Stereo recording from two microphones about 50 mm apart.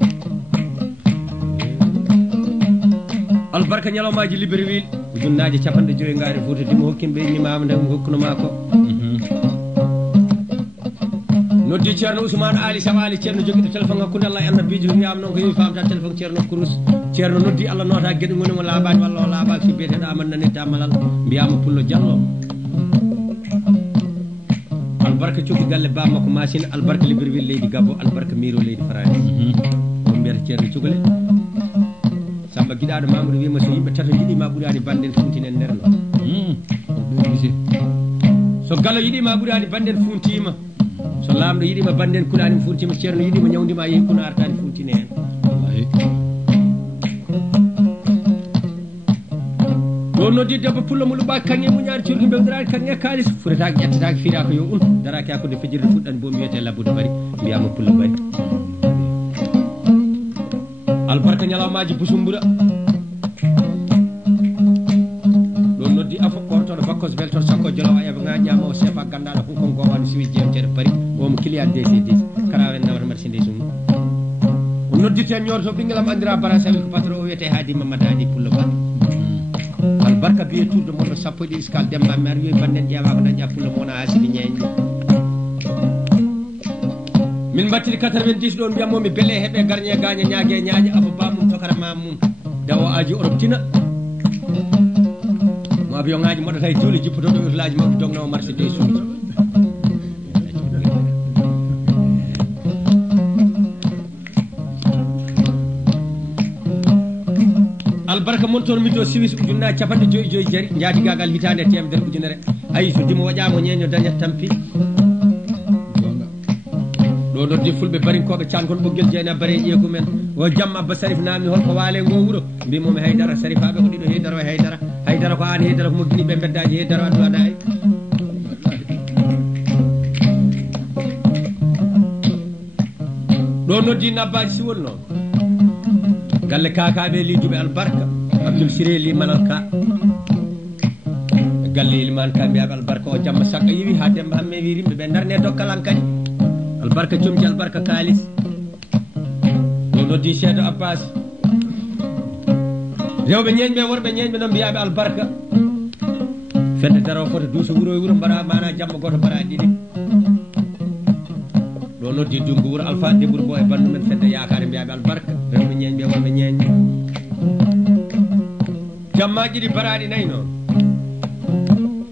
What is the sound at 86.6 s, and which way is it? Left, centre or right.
Speech, right.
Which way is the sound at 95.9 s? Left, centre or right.
Right.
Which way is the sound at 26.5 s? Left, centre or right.
Right.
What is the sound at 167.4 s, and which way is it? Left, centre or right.
Music, right.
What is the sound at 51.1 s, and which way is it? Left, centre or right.
Speech, right.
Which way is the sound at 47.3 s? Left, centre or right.
Right.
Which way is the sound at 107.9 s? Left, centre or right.
Right.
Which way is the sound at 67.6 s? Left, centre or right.
Right.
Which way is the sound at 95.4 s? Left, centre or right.
Right.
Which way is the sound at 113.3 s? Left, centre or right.
Right.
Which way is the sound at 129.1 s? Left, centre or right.
Right.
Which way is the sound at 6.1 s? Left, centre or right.
Right.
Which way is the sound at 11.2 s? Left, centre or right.
Right.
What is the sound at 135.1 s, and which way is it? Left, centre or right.
Music, right.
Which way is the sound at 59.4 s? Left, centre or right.
Right.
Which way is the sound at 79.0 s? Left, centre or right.
Right.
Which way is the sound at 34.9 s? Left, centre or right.
Right.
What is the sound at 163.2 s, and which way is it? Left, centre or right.
Speech, right.